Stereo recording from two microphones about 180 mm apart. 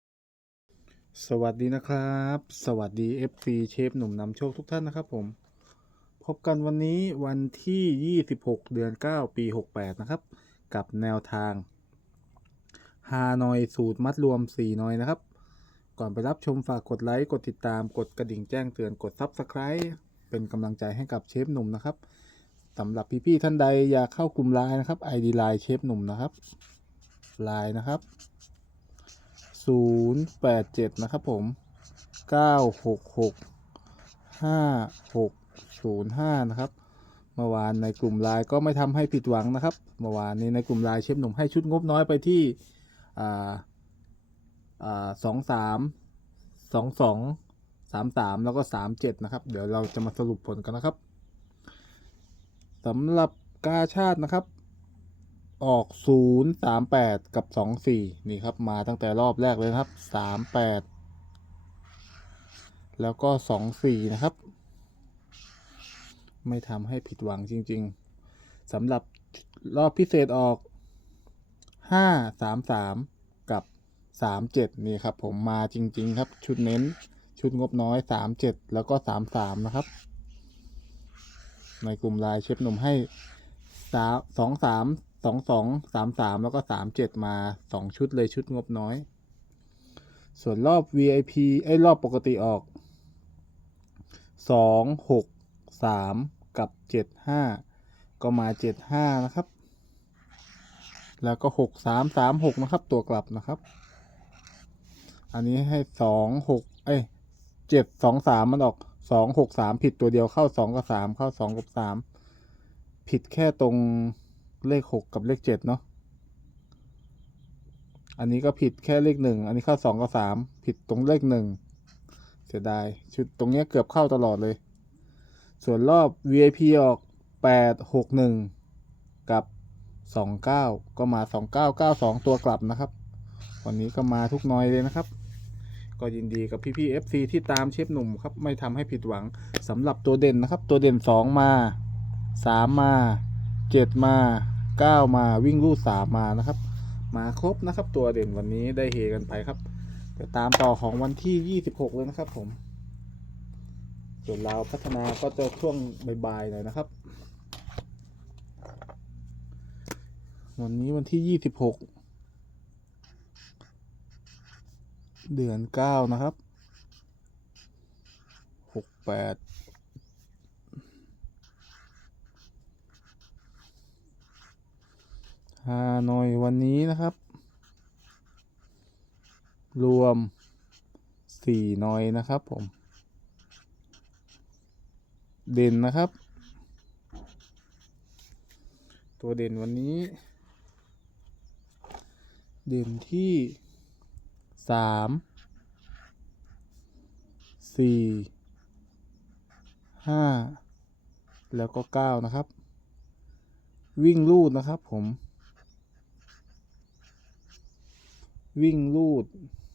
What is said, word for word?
สวัสดีนะครับสวัสดี เอฟ ซี เชฟหนุ่มนำโชคทุกท่านนะครับผมพบกันวันนี้วันที่ยี่สิบหกเดือนเก้าปีหกแปดนะครับกับแนวทางฮานอยสูตรมัดรวมสี่หน่อยนะครับก่อนไปรับชมฝากกดไลค์กดติดตามกดกระดิ่งแจ้งเตือนกด ซับสไครบ์ เป็นกำลังใจให้กับเชฟหนุ่มนะครับสำหรับพี่ๆท่านใดอยากเข้ากลุ่มไลน์นะครับ ไอ ดี ไลน์เชฟหนุ่มนะครับไลน์นะครับศูนย์แปดเจ็ดนะครับผมเก้าหกหกห้าหกศูนย์ห้านะครับเมื่อวานในกลุ่มไลน์ก็ไม่ทำให้ผิดหวังนะครับเมื่อวานนี้ในกลุ่มไลน์เชฟหนุ่มให้ชุดงบน้อยไปที่อ่าอ่าสองสามสองสองสามสามแล้วก็สามเจ็ดนะครับเดี๋ยวเราจะมาสรุปผลกันนะครับสำหรับกาชาตินะครับออกศูนย์สามแปดกับสองสี่นี่ครับมาตั้งแต่รอบแรกเลยครับสามแปดแล้วก็สองสี่นะครับไม่ทำให้ผิดหวังจริงๆสำหรับรอบพิเศษออกห้าสามสามกับสามเจ็ดนี่ครับผมมาจริงๆครับชุดเน้นชุดงบน้อยสามเจ็ดแล้วก็สามสามนะครับในกลุ่มไลน์เชฟหนุ่มให้สองสามสองสองสามสามแล้วก็สามเจ็ดมาสองชุดเลยชุดงบน้อยส่วนรอบ วี ไอ พี ไอ้รอบปกติออกสองหกสามกับเจ็ดห้าก็มาเจ็ดห้านะครับแล้วก็หกสามสามหกนะครับตัวกลับนะครับอันนี้ให้สองหกเอ้ยเจ็ดสองสามมันออกสองหกสามผิดตัวเดียวเข้าสองกับสามเข้าสองกับสามผิดแค่ตรงเลขหกกับเลขเจ็ดเนาะอันนี้ก็ผิดแค่เลขหนึ่งอันนี้เข้าสองกับสามผิดตรงเลขหนึ่งเสียดายชุดตรงนี้เกือบเข้าตลอดเลยส่วนรอบ วี ไอ พี ออกแปดหกหนึ่งกับสองเก้าก็มาสองเก้าเก้าสองตัวกลับนะครับวันนี้ก็มาทุกน้อยเลยนะครับก็ยินดีกับพี่ๆ เอฟ ซี ที่ตามเชฟหนุ่มครับไม่ทำให้ผิดหวังสำหรับตัวเด่นนะครับตัวเด่นสองมาสามมาเจ็ดมาเก้ามาวิ่งลู่สามมานะครับมาครบนะครับตัวเด่นวันนี้ได้เฮกันไปครับแต่ตามต่อของวันที่ยี่สิบหกเลยนะครับผมส่วนเราพัฒนาก็จะช่วงบ่ายๆหน่อยนะครับวันนี้วันที่ยี่สิบหกเดือนเก้านะครับหกแปดฮานอยวันนี้นะครับรวมสี่หน่อยนะครับผมเด่นนะครับตัวเด่นวันนี้เด่นที่สามสี่ห้าแล้วก็เก้านะครับวิ่งลูดนะครับผมวิ่งลูด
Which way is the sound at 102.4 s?
15° left (ahead or behind).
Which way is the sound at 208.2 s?
25° left (ahead or behind).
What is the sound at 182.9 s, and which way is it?
Dog, 45° left (ahead or behind).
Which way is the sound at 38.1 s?
20° left (ahead or behind).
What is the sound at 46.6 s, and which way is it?
Speech, 30° left (ahead or behind).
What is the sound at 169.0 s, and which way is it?
Speech, 20° left (ahead or behind).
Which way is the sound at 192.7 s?
25° left (ahead or behind).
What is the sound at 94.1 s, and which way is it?
Speech, 15° left (ahead or behind).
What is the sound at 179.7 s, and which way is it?
Speech, 20° left (ahead or behind).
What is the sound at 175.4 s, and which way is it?
Speech, 20° left (ahead or behind).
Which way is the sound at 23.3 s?
20° left (ahead or behind).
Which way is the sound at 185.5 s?
25° left (ahead or behind).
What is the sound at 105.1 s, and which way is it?
Speech, 20° left (ahead or behind).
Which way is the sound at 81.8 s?
20° left (ahead or behind).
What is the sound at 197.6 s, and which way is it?
Speech, 25° left (ahead or behind).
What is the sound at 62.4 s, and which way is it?
Speech, 25° left (ahead or behind).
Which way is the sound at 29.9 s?
20° left (ahead or behind).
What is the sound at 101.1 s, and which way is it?
Speech, 25° left (ahead or behind).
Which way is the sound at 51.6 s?
25° left (ahead or behind).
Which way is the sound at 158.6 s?
15° right (ahead or behind).